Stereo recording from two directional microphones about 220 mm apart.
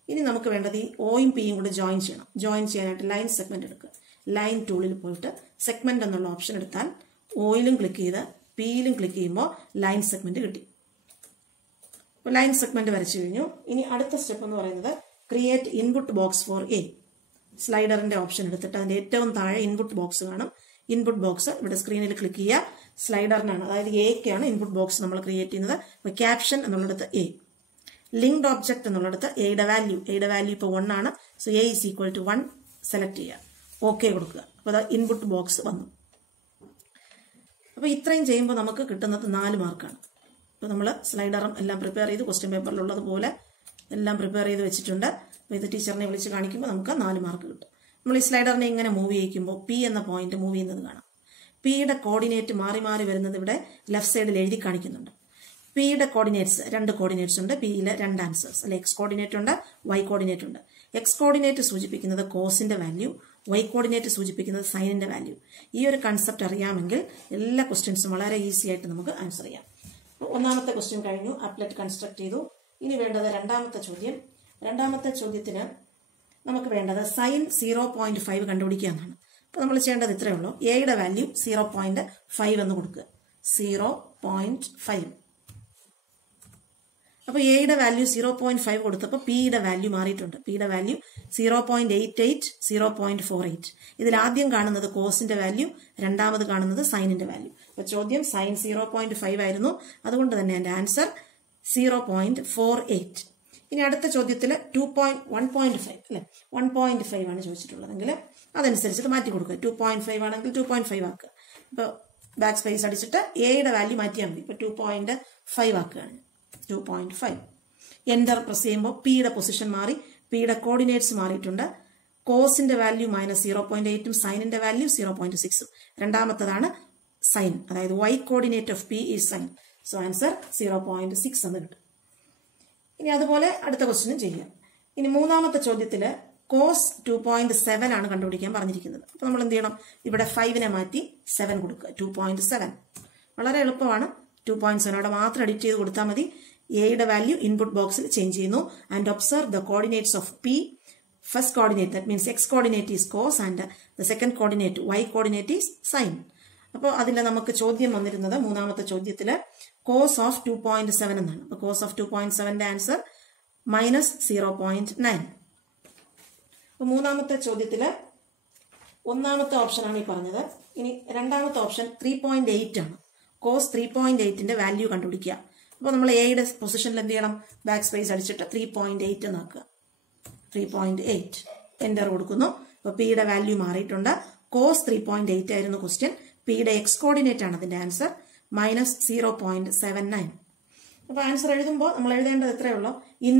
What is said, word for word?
ഇനി നമുക്ക് വേണ്ടത് ഈ ഓയും പിയും കൂടി ജോയിൻ ചെയ്യണം. ജോയിൻ ചെയ്യാനായിട്ട് ലൈൻ സെഗ്മെന്റ് എടുക്കുക. ലൈൻ ടൂളിൽ പോയിട്ട് സെഗ്മെന്റ് എന്നുള്ള ഓപ്ഷൻ എടുത്താൽ ഓയിലും ക്ലിക്ക് ചെയ്ത് പിയിലും ക്ലിക്ക് ചെയ്യുമ്പോൾ ലൈൻ സെഗ്മെന്റ് കിട്ടി. അപ്പോൾ ലൈൻ സെഗ്മെന്റ് വരച്ചു കഴിഞ്ഞു. ഇനി അടുത്ത സ്റ്റെപ്പ് എന്ന് പറയുന്നത് create input box four A. സ്ലൈഡറിന്റെ option എടുത്തിട്ട് അതിന്റെ ഏറ്റവും താഴെ ഇൻപുട്ട് ബോക്സ് കാണും. ഇൻപുട്ട് ബോക്സ് ഇവിടെ സ്ക്രീനിൽ ക്ലിക്ക് ചെയ്യുക. സ്ലൈഡറിനാണ്, അതായത് എക്കാണ് ഇൻപുട്ട് ബോക്സ് നമ്മൾ ക്രിയേറ്റ് ചെയ്യുന്നത്. അപ്പോൾ ക്യാപ്ഷൻ എന്നുള്ളിടത്ത് എ, ലിങ്ക്ഡ് ഓബ്ജക്ട് എന്നുള്ളിടത്ത് എയുടെ വാല്യൂ എയുടെ വാല്യൂ ഇപ്പോൾ വൺ ആണ്. So A is equal to one select ചെയ്യുക, ഓക്കെ കൊടുക്കുക. അപ്പോൾ അത് ഇൻപുട്ട് ബോക്സ് വന്നു. അപ്പോൾ ഇത്രയും ചെയ്യുമ്പോൾ നമുക്ക് കിട്ടുന്നത് നാല് മാർക്കാണ്. അപ്പോൾ നമ്മൾ സ്ലൈഡറും എല്ലാം പ്രിപ്പയർ ചെയ്ത് ക്വസ്റ്റ്യൻ പേപ്പറിലുള്ളതുപോലെ എല്ലാം പ്രിപ്പയർ ചെയ്ത് വെച്ചിട്ടുണ്ട്. അപ്പോൾ ഇത് ടീച്ചറിനെ വിളിച്ച് കാണിക്കുമ്പോൾ നമുക്ക് നാല് മാർക്ക് കിട്ടും. നമ്മൾ ഈ സ്ലൈഡറിനെ ഇങ്ങനെ മൂവ് ചെയ്യിക്കുമ്പോൾ പി എന്ന പോയിന്റ് മൂവ് ചെയ്യുന്നത് കാണാം. പിയുടെ കോർഡിനേറ്റ് മാറി മാറി വരുന്നത് ഇവിടെ ലെഫ്റ്റ് സൈഡിൽ എഴുതി കാണിക്കുന്നുണ്ട്. പിയുടെ കോർഡിനേറ്റ്സ് രണ്ട് കോർഡിനേറ്റ്സ് ഉണ്ട്. പിയിലെ രണ്ട് ആൻസേഴ്സ്, അല്ലെ എക്സ് കോർഡിനേറ്റ് ഉണ്ട്, വൈ കോർഡിനേറ്റ് ഉണ്ട്. എക്സ് കോർഡിനേറ്റ് സൂചിപ്പിക്കുന്നത് കോസിന്റെ വാല്യൂ, വൈ കോർഡിനേറ്റ് സൂചിപ്പിക്കുന്നത് സൈനിന്റെ വാല്യൂ. ഈ ഒരു കൺസെപ്റ്റ് അറിയാമെങ്കിൽ എല്ലാ ക്വസ്റ്റ്യൻസും വളരെ ഈസി ആയിട്ട് നമുക്ക് ആൻസർ ചെയ്യാം. ഒന്നാമത്തെ ക്വസ്റ്റ്യൻ കഴിഞ്ഞു, അപ്ലെറ്റ് കൺസ്ട്രക്ട് ചെയ്തു. ഇനി വേണ്ടത് രണ്ടാമത്തെ ചോദ്യം. രണ്ടാമത്തെ ചോദ്യത്തിന് നമുക്ക് വേണ്ടത് സൈൻ സീറോ പോയിന്റ് ഫൈവ് കണ്ടുപിടിക്കുക എന്നാണ്. അപ്പോൾ നമ്മൾ ചെയ്യേണ്ടത് ഇത്രയേ ഉള്ളൂ. എയുടെ വാല്യൂ സീറോ പോയിന്റ് ഫൈവ് എന്ന് കൊടുക്കുക. Zero point five. അപ്പോൾ എയുടെ വാല്യൂ സീറോ പോയിന്റ് ഫൈവ് കൊടുത്തപ്പോൾ പിയുടെ വാല്യൂ മാറിയിട്ടുണ്ട്. പിയുടെ value zero point eight eight zero point four eight. ഇതിൽ ആദ്യം കാണുന്നത് കോസിന്റെ വാല്യൂ, രണ്ടാമത് കാണുന്നത് സൈനിന്റെ വാല്യൂ. അപ്പോൾ ചോദ്യം സൈൻ സീറോ പോയിന്റ് ഫൈവ് ആയിരുന്നു. അതുകൊണ്ട് തന്നെ എന്റെ answer zero point four eight. ഇനി അടുത്ത ചോദ്യത്തിൽ two point one point five അല്ലെ വൺ പോയിന്റ് ഫൈവ് ആണ് ചോദിച്ചിട്ടുള്ളതെങ്കിൽ അതനുസരിച്ചിട്ട് മാറ്റി കൊടുക്കുക. ടു പോയിന്റ് ഫൈവ് ആണെങ്കിൽ ടു പോയിന്റ് ഫൈവ് ആക്കുക. ഇപ്പോൾ ബാക്ക് സ്പേസ് അടിച്ചിട്ട് എയുടെ വാല്യൂ മാറ്റിയാൽ മതി. ഇപ്പോൾ ടു പോയിന്റ് ഫൈവ് ആക്കുകയാണ്. Two point five. Enter press ചെയ്യുമ്പോൾ പിയുടെ പൊസിഷൻ മാറി, പിയുടെ കോർഡിനേറ്റ്സ് മാറിയിട്ടുണ്ട്. കോസിന്റെ value minus zero point എയ്റ്റും സൈനിന്റെ value zero point സിക്സും. രണ്ടാമത്തതാണ് സൈൻ, അതായത് Y coordinate of P is sign. So answer zero point six എന്ന് കിട്ടും. ഇനി അതുപോലെ അടുത്ത ക്വസ്റ്റ്യനും ചെയ്യാം. ഇനി മൂന്നാമത്തെ ചോദ്യത്തിൽ കോസ് ടു പോയിന്റ് സെവൻ ആണ് കണ്ടുപിടിക്കാൻ പറഞ്ഞിരിക്കുന്നത്. അപ്പൊ നമ്മൾ എന്ത് ചെയ്യണം? ഇവിടെ ഫൈവിനെ മാറ്റി സെവൻ കൊടുക്കുക. ടു പോയിന്റ് സെവൻ വളരെ എളുപ്പമാണ്. ടു പോയിന്റ് സെവൻ അവിടെ മാത്രം എഡിറ്റ് ചെയ്ത് കൊടുത്താൽ മതി. എയുടെ വാല്യൂ ഇൻപുട്ട് ബോക്സിൽ ചേഞ്ച് ചെയ്യുന്നു. And observe the coordinates of P. First coordinate that means X coordinate is cause and the second coordinate Y coordinate is sign. അപ്പോൾ അതിൽ നമുക്ക് ചോദ്യം വന്നിരുന്നത് മൂന്നാമത്തെ ചോദ്യത്തില് cos of two point seven എന്നാണ്. അപ്പൊ cos of two point സെവന്റെ answer minus zero point nine. അപ്പൊ മൂന്നാമത്തെ ചോദ്യത്തില് ഒന്നാമത്തെ ഓപ്ഷനാണ് ഈ പറഞ്ഞത്. ഇനി രണ്ടാമത്തെ ഓപ്ഷൻ ത്രീ പോയിന്റ് എയ്റ്റ് ആണ്. കോസ് ത്രീ പോയിന്റ് എയ്റ്റിന്റെ വാല്യൂ കണ്ടുപിടിക്കുക. അപ്പൊ നമ്മൾ എയുടെ പൊസിഷനിൽ എന്ത് ചെയ്യണം? ബാക്ക് സ്പേസ് അടിച്ചിട്ട് three point eight എന്നാക്കുക. Three point eight enter കൊടുക്കുന്നു. അപ്പൊ പിയുടെ വാല്യൂ മാറിയിട്ടുണ്ട്. കോസ് ത്രീ പോയിന്റ് എയ്റ്റ് ആയിരുന്നു ക്വസ്റ്റ്യൻ. പിയുടെ എക്സ് കോർഡിനേറ്റ് ആണ് അതിന്റെ answer minus zero point seven nine. അപ്പൊ ആൻസർ എഴുതുമ്പോൾ നമ്മൾ എഴുതേണ്ടത് എത്രയുള്ളൂ?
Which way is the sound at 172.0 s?
50° right (ahead or behind).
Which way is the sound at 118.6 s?
55° right (ahead or behind).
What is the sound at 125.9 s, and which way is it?
Speech, 50° right (ahead or behind).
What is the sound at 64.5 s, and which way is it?
A woman's voice, 50° right (ahead or behind).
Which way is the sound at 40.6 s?
50° right (ahead or behind).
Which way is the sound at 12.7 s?
50° right (ahead or behind).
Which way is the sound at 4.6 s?
50° right (ahead or behind).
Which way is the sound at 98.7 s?
50° right (ahead or behind).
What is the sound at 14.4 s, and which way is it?
A woman's voice, 50° right (ahead or behind).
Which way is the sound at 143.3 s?
50° right (ahead or behind).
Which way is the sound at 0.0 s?
50° right (ahead or behind).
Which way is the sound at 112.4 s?
50° right (ahead or behind).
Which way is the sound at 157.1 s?
45° right (ahead or behind).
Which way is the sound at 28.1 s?
50° right (ahead or behind).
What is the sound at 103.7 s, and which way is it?
Speech, 50° right (ahead or behind).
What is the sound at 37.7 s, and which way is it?
Speech, 50° right (ahead or behind).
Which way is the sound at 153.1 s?
50° right (ahead or behind).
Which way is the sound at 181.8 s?
45° right (ahead or behind).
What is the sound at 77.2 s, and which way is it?
A woman's voice, 50° right (ahead or behind).